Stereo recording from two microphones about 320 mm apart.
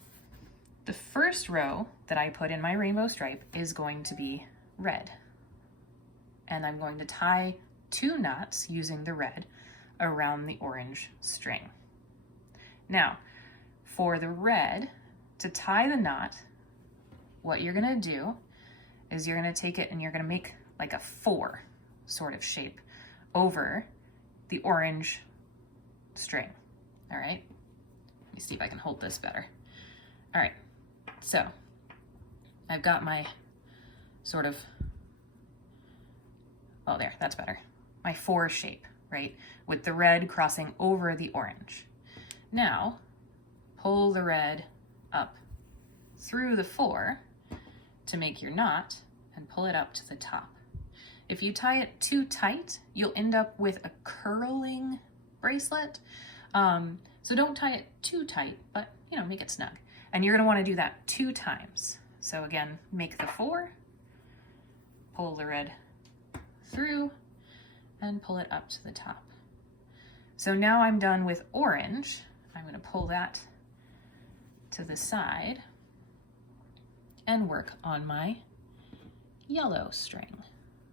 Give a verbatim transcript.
The first row that I put in my rainbow stripe is going to be red. And I'm going to tie two knots using the red around the orange string. Now, for the red, to tie the knot, what you're gonna do is you're gonna take it and you're gonna make like a four sort of shape over the orange string, all right? Let me see if I can hold this better. All right, so I've got my sort of, oh there, that's better. My four shape, right? With the red crossing over the orange. Now, pull the red up through the four to make your knot and pull it up to the top. If you tie it too tight, you'll end up with a curling bracelet. Um, so don't tie it too tight, but you know, make it snug. And you're gonna wanna do that two times. So again, make the four, pull the red through, and pull it up to the top. So now I'm done with orange. I'm gonna pull that to the side and work on my yellow string.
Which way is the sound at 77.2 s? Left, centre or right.
Centre.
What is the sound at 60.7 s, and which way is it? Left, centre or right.
A woman's voice, centre.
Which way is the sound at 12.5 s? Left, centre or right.
Centre.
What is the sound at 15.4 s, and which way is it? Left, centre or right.
A woman's voice, centre.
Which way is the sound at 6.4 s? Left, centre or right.
Centre.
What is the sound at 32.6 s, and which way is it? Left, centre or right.
Speech, centre.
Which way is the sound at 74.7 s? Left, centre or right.
Centre.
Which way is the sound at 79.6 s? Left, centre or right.
Centre.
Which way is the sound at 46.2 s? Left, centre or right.
Centre.